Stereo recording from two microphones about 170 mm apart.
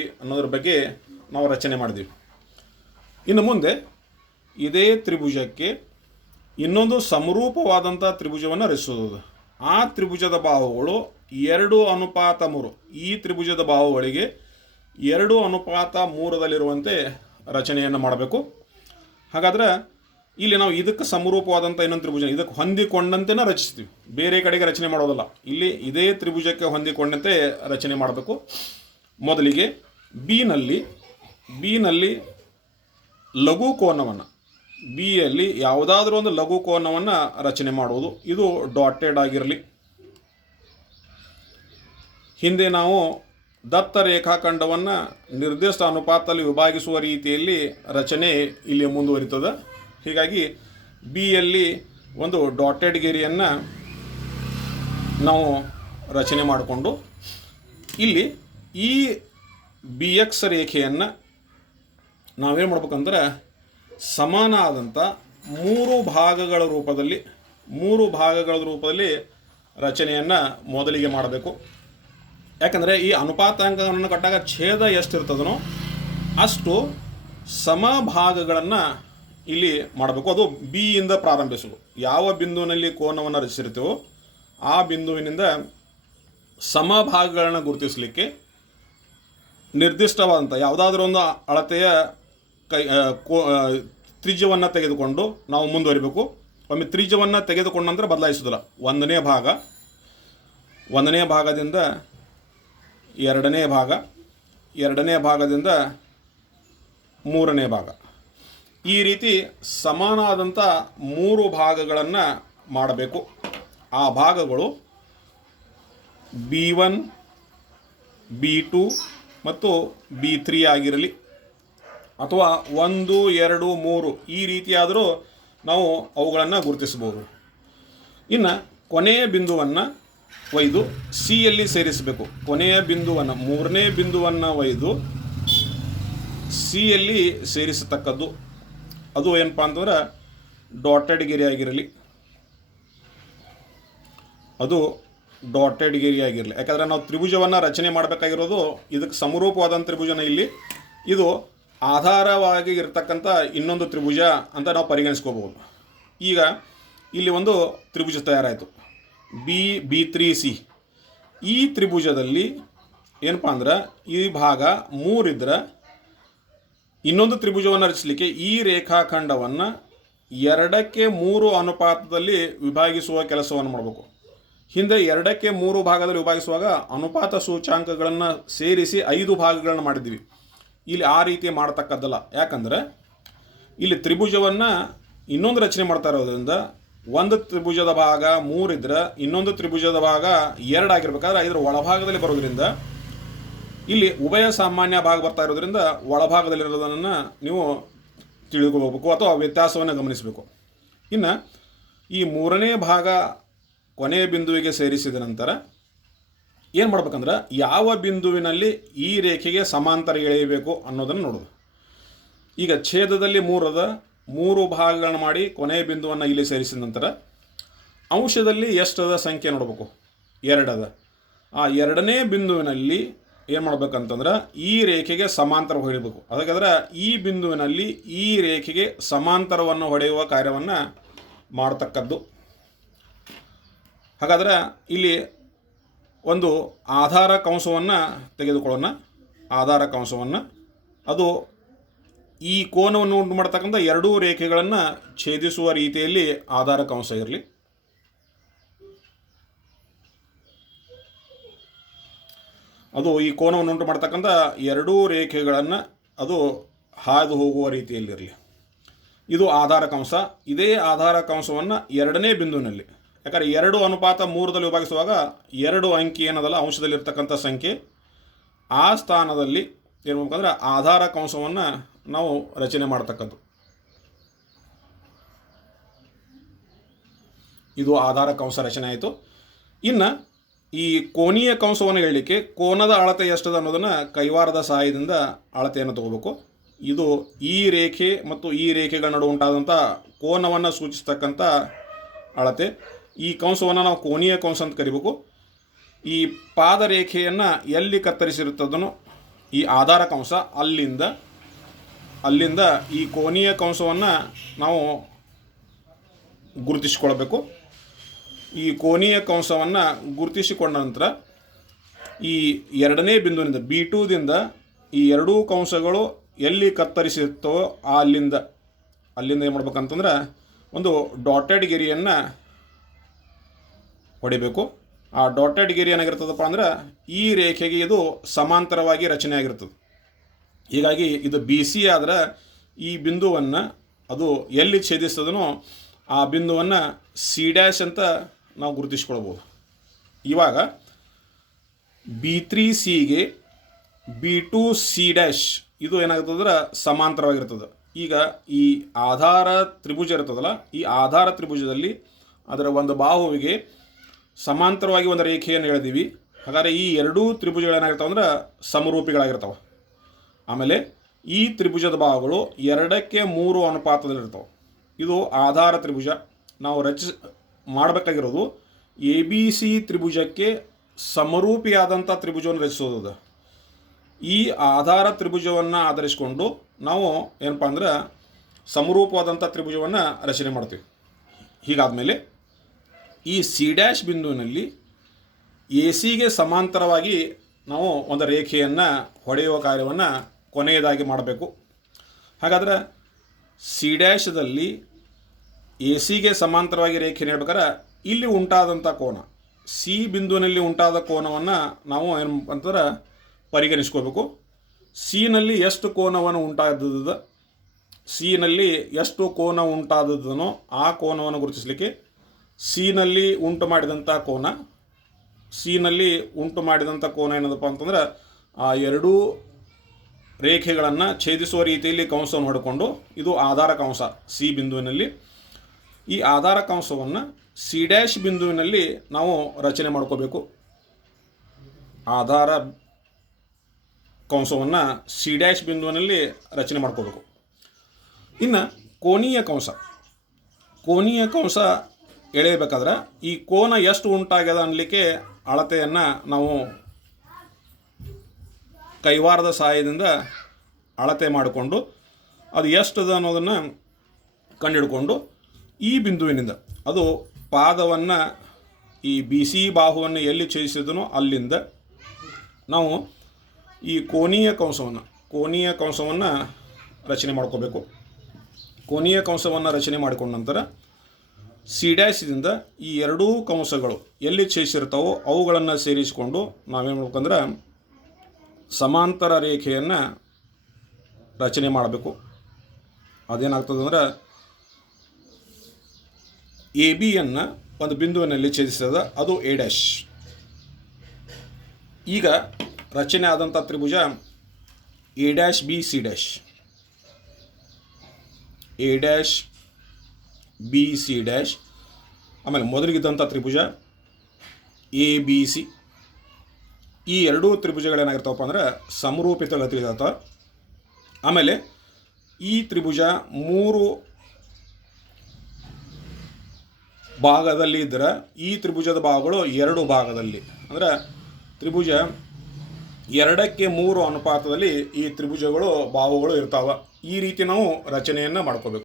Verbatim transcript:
ಅನ್ನೋದ್ರ ಬಗ್ಗೆ ನಾವು ರಚನೆ ಮಾಡಿದ್ವಿ. ಇನ್ನು ಮುಂದೆ ಇದೇ ತ್ರಿಭುಜಕ್ಕೆ ಇನ್ನೊಂದು ಸಮರೂಪವಾದಂಥ ತ್ರಿಭುಜವನ್ನು ರಚಿಸೋದು. ಆ ತ್ರಿಭುಜದ ಬಾಹುಗಳು ಎರಡು ಅನುಪಾತ ಮೂರು, ಈ ತ್ರಿಭುಜದ ಬಾಹುಗಳಿಗೆ ಎರಡು ಅನುಪಾತ ಮೂರದಲ್ಲಿರುವಂತೆ ರಚನೆಯನ್ನು ಮಾಡಬೇಕು. ಹಾಗಾದರೆ ಇಲ್ಲಿ ನಾವು ಇದಕ್ಕೆ ಸಮರೂಪವಾದಂಥ ಇನ್ನೊಂದು ತ್ರಿಭುಜ ಇದಕ್ಕೆ ಹೊಂದಿಕೊಂಡಂತೆನೇ ರಚಿಸ್ತೀವಿ, ಬೇರೆ ಕಡೆಗೆ ರಚನೆ ಮಾಡೋದಲ್ಲ. ಇಲ್ಲಿ ಇದೇ ತ್ರಿಭುಜಕ್ಕೆ ಹೊಂದಿಕೊಂಡಂತೆ ರಚನೆ ಮಾಡಬೇಕು. ಮೊದಲಿಗೆ ಬಿನಲ್ಲಿ ಬಿನಲ್ಲಿ ಲಘು ಕೋನವನ್ನು ಬಿಯಲ್ಲಿ ಯಾವುದಾದ್ರೂ ಒಂದು ಲಘು ಕೋನವನ್ನು ರಚನೆ ಮಾಡುವುದು. ಇದು ಡಾಟೆಡ್ ಆಗಿರಲಿ. ಹಿಂದೆ ನಾವು ದತ್ತ ರೇಖಾಖಂಡವನ್ನು ನಿರ್ದಿಷ್ಟ ಅನುಪಾತದಲ್ಲಿ ವಿಭಾಗಿಸುವ ರೀತಿಯಲ್ಲಿ ರಚನೆ ಇಲ್ಲಿ ಮುಂದುವರಿತದೆ. ಹೀಗಾಗಿ ಬಿಯಲ್ಲಿ ಒಂದು ಡಾಟೆಡ್ ಗೆರೆಯನ್ನು ನಾವು ರಚನೆ ಮಾಡಿಕೊಂಡು ಇಲ್ಲಿ ಈ ಬಿ ಎಕ್ಸ್ ರೇಖೆಯನ್ನು ನಾವೇನು ಮಾಡ್ಬೇಕಂದ್ರೆ ಸಮಾನಾದಂಥ ಮೂರು ಭಾಗಗಳ ರೂಪದಲ್ಲಿ ಮೂರು ಭಾಗಗಳ ರೂಪದಲ್ಲಿ ರಚನೆಯನ್ನು ಮೊದಲಿಗೆ ಮಾಡಬೇಕು. ಯಾಕಂದರೆ ಈ ಅನುಪಾತಾಂಕವನ್ನು ಕಟ್ಟಾಗ ಛೇದ ಎಷ್ಟಿರ್ತದನೋ ಅಷ್ಟು ಸಮಭಾಗಗಳನ್ನು ಇಲ್ಲಿ ಮಾಡಬೇಕು. ಅದು ಬಿಯಿಂದ ಪ್ರಾರಂಭಿಸುವುದು. ಯಾವ ಬಿಂದುವಿನಲ್ಲಿ ಕೋನವನ್ನು ರಚಿಸಿರ್ತೀವೋ ಆ ಬಿಂದುವಿನಿಂದ ಸಮಭಾಗಗಳನ್ನು ಗುರುತಿಸಲಿಕ್ಕೆ ನಿರ್ದಿಷ್ಟವಾದಂಥ ಯಾವುದಾದ್ರೂ ಒಂದು ಅಳತೆಯ ಕೈ ಕೋ ತ್ರಿಜ್ಯವನ್ನು ತೆಗೆದುಕೊಂಡು ನಾವು ಮುಂದುವರಿಬೇಕು. ಒಮ್ಮೆ ತ್ರಿಜ್ಯವನ್ನು ತೆಗೆದುಕೊಂಡು ನಂತರ ಬದಲಾಯಿಸೋದಿಲ್ಲ. ಒಂದನೇ ಭಾಗ ಒಂದನೇ ಭಾಗದಿಂದ ಎರಡನೇ ಭಾಗ ಎರಡನೇ ಭಾಗದಿಂದ ಮೂರನೇ ಭಾಗ, ಈ ರೀತಿ ಸಮಾನಾದಂಥ ಮೂರು ಭಾಗಗಳನ್ನು ಮಾಡಬೇಕು. ಆ ಭಾಗಗಳು ಬಿ ಒನ್ ಬಿ ಟು ಮತ್ತು ಬಿ ತ್ರೀ ಆಗಿರಲಿ, ಅಥವಾ ಒಂದು ಎರಡು ಮೂರು ಈ ರೀತಿಯಾದರೂ ನಾವು ಅವುಗಳನ್ನು ಗುರುತಿಸಬಹುದು. ಇನ್ನು ಕೊನೆಯ ಬಿಂದುವನ್ನು ಒಯ್ದು ಸಿಯಲ್ಲಿ ಸೇರಿಸಬೇಕು. ಕೊನೆಯ ಬಿಂದುವನ್ನು ಮೂರನೇ ಬಿಂದುವನ್ನು ಒಯ್ದು ಸಿಯಲ್ಲಿ ಸೇರಿಸತಕ್ಕದ್ದು. ಅದು ಏನಪ್ಪ ಅಂತಂದ್ರೆ ಡಾಟೆಡ್ ಗೆರೆ ಆಗಿರಲಿ, ಅದು ಡಾಟೆಡ್ ಗೆರೆ ಆಗಿರಲಿ. ಯಾಕಂದರೆ ನಾವು ತ್ರಿಭುಜವನ್ನು ರಚನೆ ಮಾಡಬೇಕಾಗಿರೋದು ಇದಕ್ಕೆ ಸಮರೂಪವಾದಂಥ ತ್ರಿಭುಜನ ಇಲ್ಲಿ ಇದು ಆಧಾರವಾಗಿ ಇರತಕ್ಕಂಥ ಇನ್ನೊಂದು ತ್ರಿಭುಜ ಅಂತ ನಾವು ಪರಿಗಣಿಸ್ಕೋಬಹುದು. ಈಗ ಇಲ್ಲಿ ಒಂದು ತ್ರಿಭುಜ ತಯಾರಾಯಿತು, ಬಿ ಬಿ ತ್ರೀ ಸಿ. ಈ ತ್ರಿಭುಜದಲ್ಲಿ ಏನಪ್ಪ ಅಂದ್ರೆ ಈ ಭಾಗ ಮೂರಿದ್ರೆ ಇನ್ನೊಂದು ತ್ರಿಭುಜವನ್ನು ರಚಿಸಲಿಕ್ಕೆ ಈ ರೇಖಾಖಂಡವನ್ನು ಎರಡಕ್ಕೆ ಮೂರು ಅನುಪಾತದಲ್ಲಿ ವಿಭಾಗಿಸುವ ಕೆಲಸವನ್ನು ಮಾಡಬೇಕು. ಹಿಂದೆ ಎರಡಕ್ಕೆ ಮೂರು ಭಾಗದಲ್ಲಿ ವಿಭಾಗಿಸುವಾಗ ಅನುಪಾತ ಸೂಚ್ಯಾಂಕಗಳನ್ನು ಸೇರಿಸಿ ಐದು ಭಾಗಗಳನ್ನು ಮಾಡಿದ್ವಿ. ಇಲ್ಲಿ ಆ ರೀತಿ ಮಾಡ್ತಕ್ಕದ್ದಲ್ಲ. ಯಾಕಂದರೆ ಇಲ್ಲಿ ತ್ರಿಭುಜವನ್ನು ಇನ್ನೊಂದು ರಚನೆ ಮಾಡ್ತಾ ಇರೋದ್ರಿಂದ ಒಂದು ತ್ರಿಭುಜದ ಭಾಗ ಮೂರಿದ್ರೆ ಇನ್ನೊಂದು ತ್ರಿಭುಜದ ಭಾಗ ಎರಡು ಆಗಿರ್ಬೇಕಾದ್ರೆ ಇದರ ಒಳಭಾಗದಲ್ಲಿ ಬರೋದ್ರಿಂದ ಇಲ್ಲಿ ಉಭಯ ಸಾಮಾನ್ಯ ಭಾಗ ಬರ್ತಾ ಇರೋದ್ರಿಂದ ಒಳಭಾಗದಲ್ಲಿರೋದನ್ನು ನೀವು ತಿಳಿದುಕೋಬೇಕು ಅಥವಾ ವ್ಯತ್ಯಾಸವನ್ನು ಗಮನಿಸಬೇಕು. ಇನ್ನು ಈ ಮೂರನೇ ಭಾಗ ಕೊನೆಯ ಬಿಂದುವಿಗೆ ಸೇರಿಸಿದ ನಂತರ ಏನು ಮಾಡ್ಬೇಕಂದ್ರೆ ಯಾವ ಬಿಂದುವಿನಲ್ಲಿ ಈ ರೇಖೆಗೆ ಸಮಾಂತರ ಎಳೆಯಬೇಕು ಅನ್ನೋದನ್ನು ನೋಡೋದು. ಈಗ ಛೇದದಲ್ಲಿ ಮೂರದ ಮೂರು ಭಾಗಗಳನ್ನು ಮಾಡಿ ಕೊನೆಯ ಬಿಂದುವನ್ನು ಇಲ್ಲಿ ಸೇರಿಸಿದ ನಂತರ ಅಂಶದಲ್ಲಿ ಎಷ್ಟದ ಸಂಖ್ಯೆ ನೋಡಬೇಕು, ಎರಡದ. ಆ ಎರಡನೇ ಬಿಂದುವಿನಲ್ಲಿ ಏನು ಮಾಡ್ಬೇಕಂತಂದ್ರೆ ಈ ರೇಖೆಗೆ ಸಮಾಂತರ ಹೊಡೆಯಬೇಕು. ಅದಕ್ಕಾದ್ರೆ ಈ ಬಿಂದುವಿನಲ್ಲಿ ಈ ರೇಖೆಗೆ ಸಮಾಂತರವನ್ನು ಹೊಡೆಯುವ ಕಾರ್ಯವನ್ನು ಮಾಡ್ತಕ್ಕದ್ದು. ಹಾಗಾದರೆ ಇಲ್ಲಿ ಒಂದು ಆಧಾರ ಕಂಸವನ್ನು ತೆಗೆದುಕೊಳ್ಳೋಣ. ಆಧಾರ ಕಂಸವನ್ನು ಅದು ಈ ಕೋನವನ್ನು ಉಂಟು ಮಾಡ್ತಕ್ಕಂಥ ಎರಡೂ ರೇಖೆಗಳನ್ನು ಛೇದಿಸುವ ರೀತಿಯಲ್ಲಿ ಆಧಾರ ಕಂಸ ಇರಲಿ. ಅದು ಈ ಕೋನವನ್ನು ಉಂಟು ಮಾಡ್ತಕ್ಕಂಥ ಎರಡೂ ರೇಖೆಗಳನ್ನು ಅದು ಹಾದು ಹೋಗುವ ರೀತಿಯಲ್ಲಿರಲಿ. ಇದು ಆಧಾರ ಕಂಸ. ಇದೇ ಆಧಾರ ಕಂಸವನ್ನು ಎರಡನೇ ಬಿಂದುವಿನಲ್ಲಿ, ಯಾಕಂದರೆ ಎರಡು ಅನುಪಾತ ಮೂರದಲ್ಲಿ ವಿಭಾಗಿಸುವಾಗ ಎರಡು ಅಂಕಿ ಏನದಲ್ಲ ಅಂಶದಲ್ಲಿರ್ತಕ್ಕಂಥ ಸಂಖ್ಯೆ, ಆ ಸ್ಥಾನದಲ್ಲಿ ಏನು ಮಾಡ್ಬೇಕಂದ್ರೆ ಆಧಾರ ಕಂಸವನ್ನು ನಾವು ರಚನೆ ಮಾಡ್ತಕ್ಕದ್ದು. ಇದು ಆಧಾರ ಕಂಸ ರಚನೆ ಆಯಿತು. ಇನ್ನು ಈ ಕೋನೀಯ ಕಂಸವನ್ನು ಹೇಳಲಿಕ್ಕೆ ಕೋನದ ಅಳತೆ ಎಷ್ಟದ ಅನ್ನೋದನ್ನು ಕೈವಾರದ ಸಹಾಯದಿಂದ ಅಳತೆಯನ್ನು ತಗೋಬೇಕು. ಇದು ಈ ರೇಖೆ ಮತ್ತು ಈ ರೇಖೆಗಳ ನಡುವೆ ಉಂಟಾದಂಥ ಕೋನವನ್ನು ಸೂಚಿಸ್ತಕ್ಕಂಥ ಅಳತೆ. ಈ ಕಂಸವನ್ನು ನಾವು ಕೋನೀಯ ಕಂಸ ಅಂತ ಕರಿಬೇಕು. ಈ ಪಾದರೇಖೆಯನ್ನು ಎಲ್ಲಿ ಕತ್ತರಿಸಿರುತ್ತದನೋ ಈ ಆಧಾರ ಕಂಸ ಅಲ್ಲಿಂದ ಅಲ್ಲಿಂದ ಈ ಕೋನೀಯ ಕಂಸವನ್ನು ನಾವು ಗುರುತಿಸಿಕೊಳ್ಬೇಕು. ಈ ಕೋನೀಯ ಕಂಸವನ್ನು ಗುರುತಿಸಿಕೊಂಡ ನಂತರ ಈ ಎರಡನೇ ಬಿಂದುವಿನಿಂದ ಬಿ ಟೂದಿಂದ ಈ ಎರಡೂ ಕಂಸಗಳು ಎಲ್ಲಿ ಕತ್ತರಿಸಿರ್ತವೋ ಆ ಅಲ್ಲಿಂದ ಅಲ್ಲಿಂದ ಏನು ಮಾಡ್ಬೇಕಂತಂದ್ರೆ ಒಂದು ಡಾಟೆಡ್ ಗೆರೆಯನ್ನು ಹೊಡಿಬೇಕು. ಆ ಡಾಟೆಡ್ ಗೆರೆ ಏನಾಗಿರ್ತದಪ್ಪ ಅಂದ್ರೆ ಈ ರೇಖೆಗೆ ಇದು ಸಮಾಂತರವಾಗಿ ರಚನೆ ಆಗಿರ್ತದೆ. ಹೀಗಾಗಿ ಇದು ಬಿ ಸಿ ಆದರೆ ಈ ಬಿಂದುವನ್ನು ಅದು ಎಲ್ಲಿ ಛೇದಿಸ್ತದನೋ ಆ ಬಿಂದುವನ್ನು ಸಿ ಡ್ಯಾಶ್ ಅಂತ ನಾವು ಗುರುತಿಸ್ಕೊಳ್ಬೋದು. ಇವಾಗ ಬಿ ತ್ರೀ ಸಿಗೆ ಬಿ ಟು ಸಿ ಡ್ಯಾಶ್ ಇದು ಏನಾಗ್ತದ್ರೆ ಸಮಾಂತರವಾಗಿರ್ತದೆ. ಈಗ ಈ ಆಧಾರ ತ್ರಿಭುಜ ಇರ್ತದಲ್ಲ, ಈ ಆಧಾರ ತ್ರಿಭುಜದಲ್ಲಿ ಅದರ ಒಂದು ಬಾಹುವಿಗೆ ಸಮಾಂತರವಾಗಿ ಒಂದು ರೇಖೆಯನ್ನು ಎಳೆದೀವಿ. ಹಾಗಾದರೆ ಈ ಎರಡೂ ತ್ರಿಭುಜಗಳೇನಾಗಿರ್ತಾವೆ ಅಂದ್ರೆ ಸಮರೂಪಿಗಳಾಗಿರ್ತಾವೆ. ಆಮೇಲೆ ಈ ತ್ರಿಭುಜದ ಬಾಹುಗಳು ಎರಡಕ್ಕೆ ಮೂರು ಅನುಪಾತದಲ್ಲಿರ್ತಾವೆ. ಇದು ಆಧಾರ ತ್ರಿಭುಜ. ನಾವು ರಚಿಸ ಮಾಡಬೇಕಾಗಿರೋದು ಎ ಬಿ ಸಿ ತ್ರಿಭುಜಕ್ಕೆ ಸಮರೂಪಿಯಾದಂಥ ತ್ರಿಭುಜವನ್ನು ರಚಿಸೋದು. ಈ ಆಧಾರ ತ್ರಿಭುಜವನ್ನು ಆಧರಿಸಿಕೊಂಡು ನಾವು ಏನಪ್ಪ ಅಂದ್ರೆ ಸಮರೂಪವಾದಂಥ ತ್ರಿಭುಜವನ್ನು ರಚನೆ ಮಾಡ್ತೀವಿ. ಹೀಗಾದಮೇಲೆ ಈ ಸಿ ಡ್ಯಾಶ್ ಬಿಂದುವಿನಲ್ಲಿ ಎ ಸಿಗೆ ಸಮಾಂತರವಾಗಿ ನಾವು ಒಂದು ರೇಖೆಯನ್ನು ಹೊಡೆಯುವ ಕಾರ್ಯವನ್ನು ಕೊನೆಯದಾಗಿ ಮಾಡಬೇಕು. ಹಾಗಾದರೆ ಸಿ ಡ್ಯಾಶದಲ್ಲಿ ಎ ಸಿಗೆ ಸಮಾಂತರವಾಗಿ ರೇಖೆ ಹೇಳ್ಬೇಕಾದ್ರೆ ಇಲ್ಲಿ ಉಂಟಾದಂಥ ಕೋನ ಸಿ ಬಿಂದುವಿನಲ್ಲಿ ಉಂಟಾದ ಕೋನವನ್ನು ನಾವು ಏನು ಅಂತಂದ್ರೆ ಪರಿಗಣಿಸ್ಕೋಬೇಕು. ಸಿನಲ್ಲಿ ಎಷ್ಟು ಕೋನವನ್ನು ಉಂಟಾದದ ಸಿನಲ್ಲಿ ಎಷ್ಟು ಕೋನ ಉಂಟಾದದನೋ ಆ ಕೋನವನ್ನು ಗುರುತಿಸಲಿಕ್ಕೆ ಸಿನಲ್ಲಿ ಉಂಟು ಮಾಡಿದಂಥ ಕೋನ ಸಿನಲ್ಲಿ ಉಂಟು ಮಾಡಿದಂಥ ಕೋನ ಏನದಪ್ಪ ಅಂತಂದ್ರೆ ಆ ಎರಡೂ ರೇಖೆಗಳನ್ನು ಛೇದಿಸುವ ರೀತಿಯಲ್ಲಿ ಕಂಸವನ್ನು ಹೊಡ್ಕೊಂಡು ಇದು ಆಧಾರ ಕಂಸ ಸಿ ಬಿಂದುವಿನಲ್ಲಿ. ಈ ಆಧಾರ ಕಂಸವನ್ನು ಸಿ ಡ್ಯಾಶ್ ಬಿಂದುವಿನಲ್ಲಿ ನಾವು ರಚನೆ ಮಾಡ್ಕೋಬೇಕು. ಆಧಾರ ಕಂಸವನ್ನು ಸಿ ಡ್ಯಾಶ್ ಬಿಂದುವಿನಲ್ಲಿ ರಚನೆ ಮಾಡ್ಕೋಬೇಕು. ಇನ್ನು ಕೋನೀಯ ಕಂಸ ಕೋನೀಯ ಕಂಸ ಎಳೆಯಬೇಕಾದ್ರೆ ಈ ಕೋನ ಎಷ್ಟು ಉಂಟಾಗ್ಯದ ಅನ್ನಲಿಕ್ಕೆ ಅಳತೆಯನ್ನು ನಾವು ಕೈವಾರದ ಸಹಾಯದಿಂದ ಅಳತೆ ಮಾಡಿಕೊಂಡು ಅದು ಎಷ್ಟದ ಅನ್ನೋದನ್ನು ಕಂಡುಹಿಡ್ಕೊಂಡು ಈ ಬಿಂದುವಿನಿಂದ ಅದು ಪಾದವನ್ನು ಈ ಬಿ ಸಿ ಬಾಹುವನ್ನು ಎಲ್ಲಿ ಛೇದಿಸಿದನೋ ಅಲ್ಲಿಂದ ನಾವು ಈ ಕೋನೀಯ ಕಂಸವನ್ನು ಕೋನೀಯ ಕಂಸವನ್ನು ರಚನೆ ಮಾಡ್ಕೋಬೇಕು. ಕೋನೀಯ ಕಂಸವನ್ನು ರಚನೆ ಮಾಡಿಕೊಂಡ ನಂತರ ಸಿ ಡ್ಯಾಶದಿಂದ ಈ ಎರಡೂ ಕಂಸಗಳು ಎಲ್ಲಿ ಛೇದಿಸಿರ್ತಾವೋ ಅವುಗಳನ್ನು ಸೇರಿಸಿಕೊಂಡು ನಾವೇನು ಮಾಡ್ಬೇಕಂದ್ರೆ ಸಮಾಂತರ ರೇಖೆಯನ್ನು ರಚನೆ ಮಾಡಬೇಕು. ಅದೇನಾಗ್ತದೆ ಅಂದ್ರೆ ಎ ಬಿಯನ್ನು ಒಂದು ಬಿಂದುವಿನಲ್ಲಿ ಛೇದಿಸಿದ ಅದು ಎ ಡ್ಯಾಶ್. ಈಗ ರಚನೆ ಆದಂಥ ತ್ರಿಭುಜ A dash B C dash A dash B C dash. ಆಮೇಲೆ ಮೊದಲಿಗಿದ್ದಂಥ ತ್ರಿಭುಜ ಎ ಬಿ ಸಿ. ಈ ಎರಡೂ ತ್ರಿಭುಜಗಳೇನಾಗಿರ್ತಾವಪ್ಪ ಅಂದ್ರೆ ಸಮರೂಪಿತಗತಿರ್ತಾವೆ. ಆಮೇಲೆ ಈ ತ್ರಿಭುಜ ಮೂರು ಭಾಗದಲ್ಲಿ ಇದ್ದರೆ ಈ ತ್ರಿಭುಜದ ಭಾಗಗಳು ಎರಡು ಭಾಗದಲ್ಲಿ ಅಂದರೆ ತ್ರಿಭುಜ ಎರಡಕ್ಕೆ ಮೂರು ಅನುಪಾತದಲ್ಲಿ ಈ ತ್ರಿಭುಜಗಳು ಬಾಹುಗಳು ಇರ್ತಾವೆ. ಈ ರೀತಿ ನಾವು ರಚನೆಯನ್ನು ಮಾಡ್ಕೋಬೇಕು.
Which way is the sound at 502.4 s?
35° left (ahead or behind).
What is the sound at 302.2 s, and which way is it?
Speech, 40° left (ahead or behind).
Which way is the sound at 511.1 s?
40° left (ahead or behind).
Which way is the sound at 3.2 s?
30° left (ahead or behind).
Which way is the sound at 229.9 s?
35° left (ahead or behind).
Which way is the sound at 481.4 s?
30° left (ahead or behind).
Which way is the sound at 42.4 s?
35° left (ahead or behind).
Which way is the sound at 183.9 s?
35° left (ahead or behind).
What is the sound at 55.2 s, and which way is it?
Speech, 30° left (ahead or behind).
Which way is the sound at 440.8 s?
40° left (ahead or behind).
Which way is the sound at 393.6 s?
40° left (ahead or behind).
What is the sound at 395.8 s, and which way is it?
Speech, 35° left (ahead or behind).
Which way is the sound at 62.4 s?
45° left (ahead or behind).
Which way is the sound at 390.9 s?
35° left (ahead or behind).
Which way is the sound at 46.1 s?
30° left (ahead or behind).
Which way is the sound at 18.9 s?
40° left (ahead or behind).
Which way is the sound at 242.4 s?
40° left (ahead or behind).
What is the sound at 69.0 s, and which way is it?
A man's voice, 30° left (ahead or behind).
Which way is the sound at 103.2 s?
40° left (ahead or behind).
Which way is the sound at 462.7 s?
40° left (ahead or behind).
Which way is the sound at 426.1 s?
35° left (ahead or behind).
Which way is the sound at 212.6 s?
30° left (ahead or behind).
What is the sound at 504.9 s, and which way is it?
Speech, 35° left (ahead or behind).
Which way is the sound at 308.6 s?
40° left (ahead or behind).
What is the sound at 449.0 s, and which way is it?
Speech, 50° left (ahead or behind).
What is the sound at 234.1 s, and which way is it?
Speech, 40° left (ahead or behind).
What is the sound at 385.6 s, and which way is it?
Speech, 40° left (ahead or behind).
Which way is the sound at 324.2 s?
35° left (ahead or behind).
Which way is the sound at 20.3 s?
35° left (ahead or behind).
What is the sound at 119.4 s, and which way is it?
Speech, 45° left (ahead or behind).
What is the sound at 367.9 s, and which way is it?
Speech, 35° left (ahead or behind).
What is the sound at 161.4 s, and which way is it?
Speech, 35° left (ahead or behind).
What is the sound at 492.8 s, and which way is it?
Speech, 40° left (ahead or behind).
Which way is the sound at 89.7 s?
40° left (ahead or behind).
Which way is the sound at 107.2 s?
40° left (ahead or behind).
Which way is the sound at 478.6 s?
30° left (ahead or behind).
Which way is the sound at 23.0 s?
40° left (ahead or behind).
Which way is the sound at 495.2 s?
40° left (ahead or behind).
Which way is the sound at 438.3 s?
30° left (ahead or behind).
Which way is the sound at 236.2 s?
45° left (ahead or behind).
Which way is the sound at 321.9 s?
35° left (ahead or behind).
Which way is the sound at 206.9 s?
35° left (ahead or behind).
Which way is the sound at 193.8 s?
35° left (ahead or behind).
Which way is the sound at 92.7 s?
40° left (ahead or behind).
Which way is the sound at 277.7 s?
35° left (ahead or behind).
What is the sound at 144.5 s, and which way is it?
A man's voice, 35° left (ahead or behind).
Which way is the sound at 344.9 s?
35° left (ahead or behind).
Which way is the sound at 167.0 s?
35° left (ahead or behind).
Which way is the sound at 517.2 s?
35° left (ahead or behind).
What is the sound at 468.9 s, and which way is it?
Speech, 30° left (ahead or behind).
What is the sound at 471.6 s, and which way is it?
Speech, 35° left (ahead or behind).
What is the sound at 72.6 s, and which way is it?
A man's voice, 40° left (ahead or behind).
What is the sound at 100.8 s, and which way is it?
Speech, 40° left (ahead or behind).